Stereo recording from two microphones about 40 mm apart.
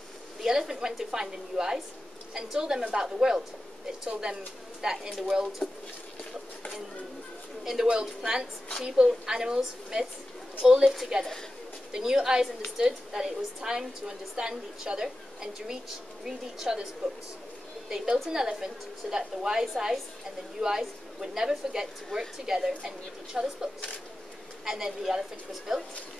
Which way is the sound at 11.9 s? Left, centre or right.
Centre.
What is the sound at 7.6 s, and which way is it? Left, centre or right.
A woman's voice, centre.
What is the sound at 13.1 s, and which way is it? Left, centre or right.
A woman's voice, centre.